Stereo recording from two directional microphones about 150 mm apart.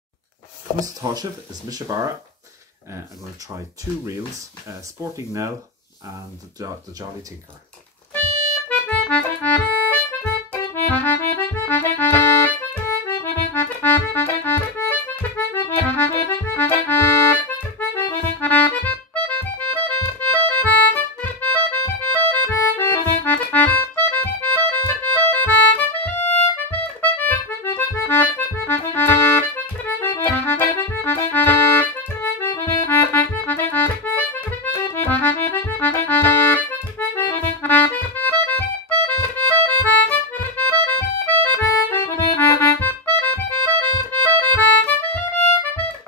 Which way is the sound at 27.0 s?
15° left (ahead or behind).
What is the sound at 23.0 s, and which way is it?
Accordion, 10° left (ahead or behind).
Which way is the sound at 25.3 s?
10° left (ahead or behind).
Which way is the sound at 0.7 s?
25° right (ahead or behind).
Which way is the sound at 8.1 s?
10° left (ahead or behind).